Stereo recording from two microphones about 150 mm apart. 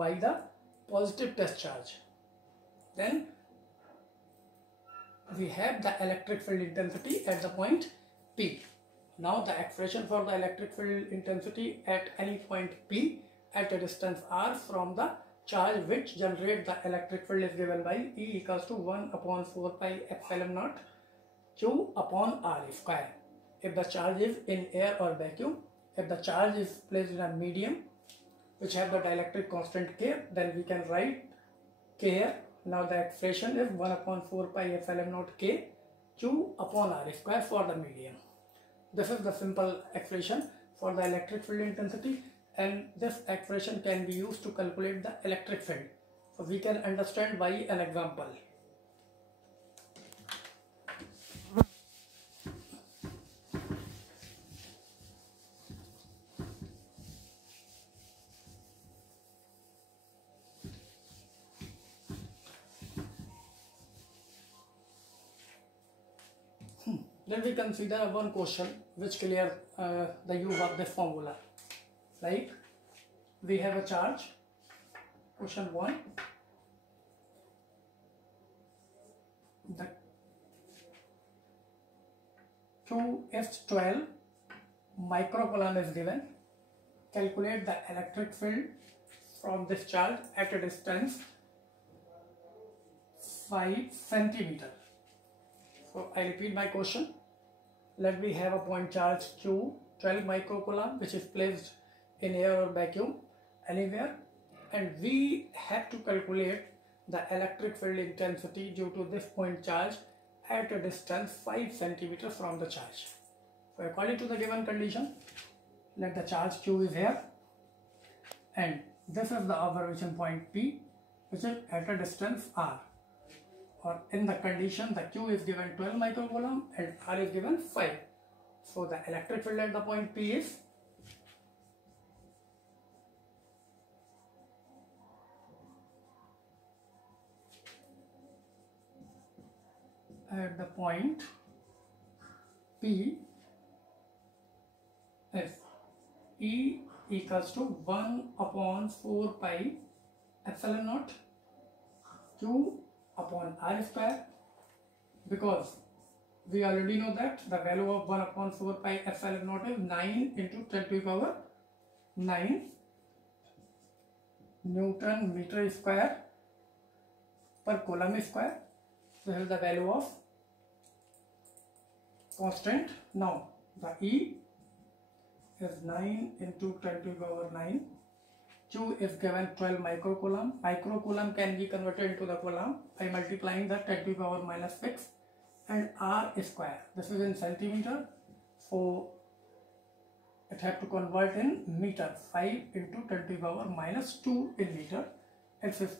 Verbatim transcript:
by the positive test charge. Then we have the electric field intensity at the point P. Now the expression for the electric field intensity at any point P at a distance r from the charge which generate the electric field is given by E equals to one upon four pi epsilon naught Q upon R square. If the charge is in air or vacuum, if the charge is placed in a medium which have the dielectric constant K, then we can write K here. Now the expression is one upon four pi epsilon naught K Q upon R square for the medium. This is the simple expression for the electric field intensity, and this expression can be used to calculate the electric field. So we can understand by an example. Then we consider one question which clears uh, the use of this formula. Like we have a charge, question one, the Q is twelve microcoulomb is given. Calculate the electric field from this charge at a distance five centimeters. So I repeat my question. Let me have a point charge Q, twelve microcoulomb, which is placed in air or vacuum anywhere, and we have to calculate the electric field intensity due to this point charge at a distance five centimeters from the charge. So according to the given condition, let the charge Q is here, and this is the observation point P, which is at a distance R. Or in the condition, the Q is given twelve microcoulomb and R is given five. So the electric field at the point P is at the point P is E equals to one upon four pi epsilon naught Q upon R square, because we already know that the value of one upon four pi epsilon naught is nine into ten to the power nine Newton meter square per coulomb square. This is the value of constant. Now the E is nine into ten to the power nine. Q is given twelve microcoulomb. Microcoulomb can be converted into the coulomb by multiplying the ten to the power minus six, and R square. This is in centimeter, so it have to convert in meter. five into ten to the power minus two in meter. It's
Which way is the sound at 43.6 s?
30° left (ahead or behind).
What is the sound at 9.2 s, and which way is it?
Speech, 40° left (ahead or behind).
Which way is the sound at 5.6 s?
25° left (ahead or behind).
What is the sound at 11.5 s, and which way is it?
Speech, 40° left (ahead or behind).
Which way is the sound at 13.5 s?
35° left (ahead or behind).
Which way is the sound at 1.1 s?
25° left (ahead or behind).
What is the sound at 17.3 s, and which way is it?
Speech, 20° left (ahead or behind).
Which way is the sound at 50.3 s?
40° left (ahead or behind).